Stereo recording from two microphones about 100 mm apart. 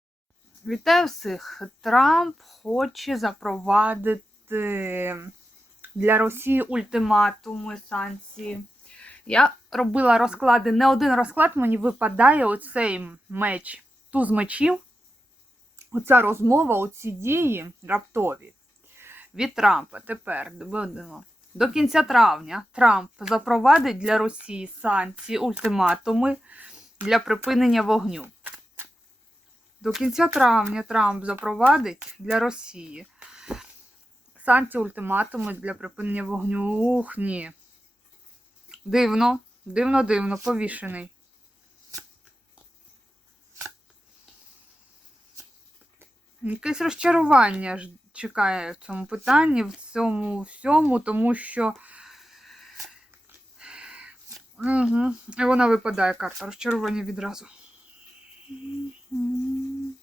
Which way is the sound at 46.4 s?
10° right (ahead or behind).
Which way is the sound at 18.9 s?
20° right (ahead or behind).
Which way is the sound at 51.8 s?
10° right (ahead or behind).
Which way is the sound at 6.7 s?
5° right (ahead or behind).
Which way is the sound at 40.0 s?
10° right (ahead or behind).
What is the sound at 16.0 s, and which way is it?
Speech, 20° right (ahead or behind).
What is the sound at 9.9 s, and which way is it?
Speech, 10° right (ahead or behind).